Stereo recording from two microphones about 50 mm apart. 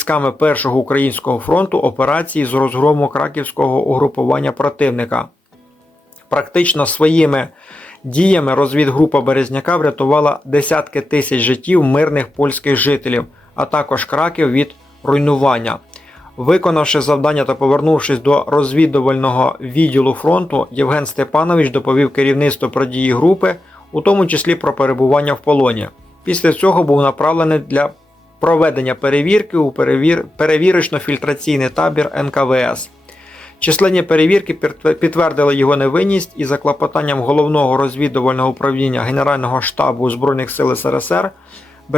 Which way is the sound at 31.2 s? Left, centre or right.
Centre.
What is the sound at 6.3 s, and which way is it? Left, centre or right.
Speech, left.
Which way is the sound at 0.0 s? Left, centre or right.
Left.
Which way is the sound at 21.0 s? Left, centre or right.
Left.